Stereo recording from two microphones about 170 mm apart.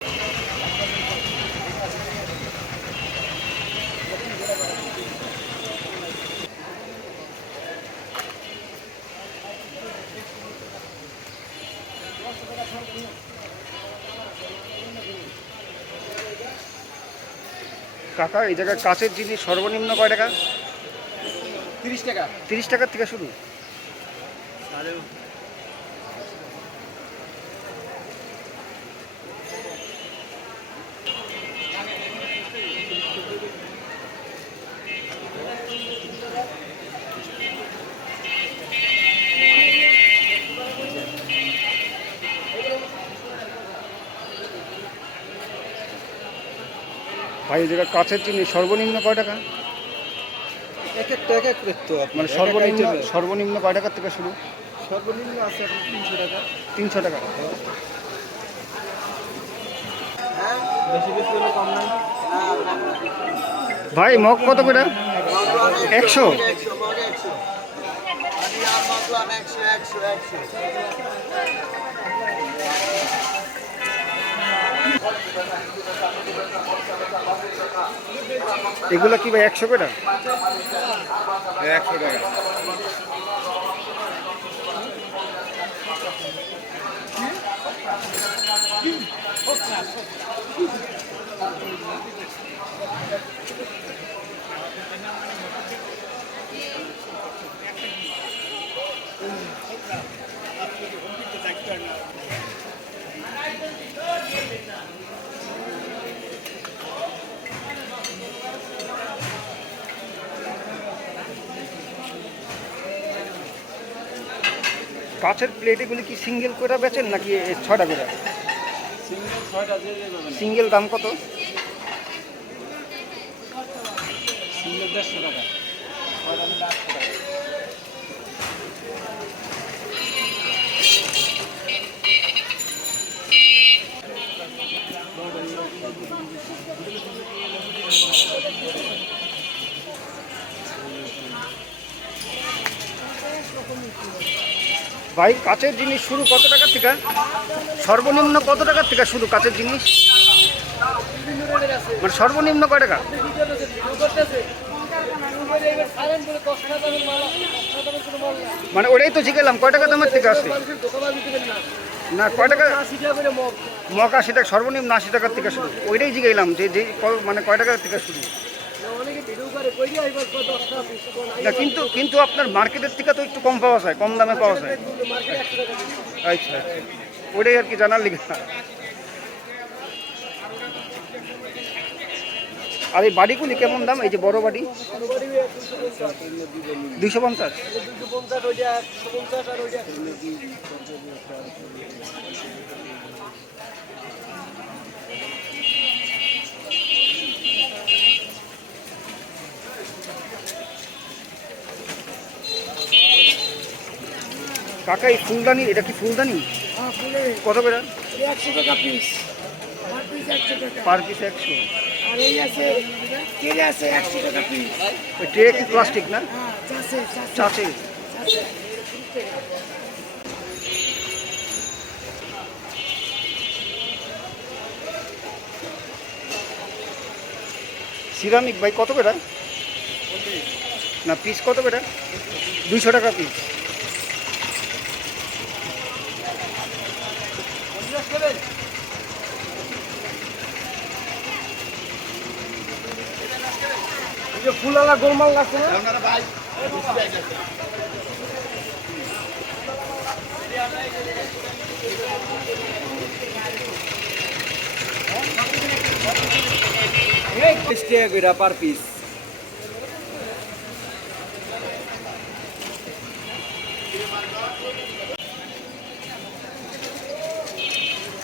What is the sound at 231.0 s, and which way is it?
Speech, centre (ahead or behind).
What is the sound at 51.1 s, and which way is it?
Speech, 60° right (ahead or behind).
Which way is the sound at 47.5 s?
10° right (ahead or behind).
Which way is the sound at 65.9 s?
10° right (ahead or behind).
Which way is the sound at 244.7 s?
5° right (ahead or behind).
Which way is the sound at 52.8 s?
20° right (ahead or behind).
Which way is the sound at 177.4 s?
Centre (ahead or behind).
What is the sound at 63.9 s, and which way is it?
Speech, 5° right (ahead or behind).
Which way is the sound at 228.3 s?
5° right (ahead or behind).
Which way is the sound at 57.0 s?
10° right (ahead or behind).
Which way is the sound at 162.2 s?
Centre (ahead or behind).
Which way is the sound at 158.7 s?
Centre (ahead or behind).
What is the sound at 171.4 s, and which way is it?
Speech, centre (ahead or behind).